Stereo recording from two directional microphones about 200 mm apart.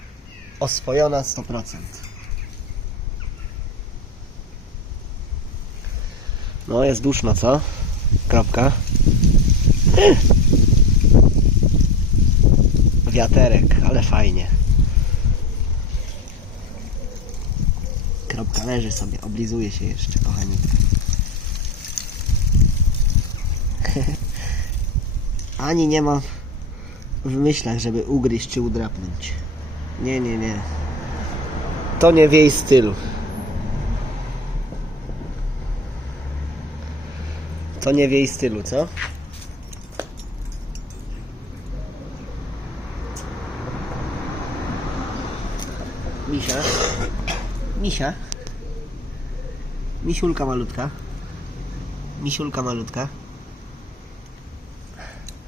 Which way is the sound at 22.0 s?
50° left (ahead or behind).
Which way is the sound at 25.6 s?
5° right (ahead or behind).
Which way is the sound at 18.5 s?
5° right (ahead or behind).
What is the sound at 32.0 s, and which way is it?
Speech, 15° right (ahead or behind).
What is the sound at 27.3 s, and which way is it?
Speech, centre (ahead or behind).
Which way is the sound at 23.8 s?
5° right (ahead or behind).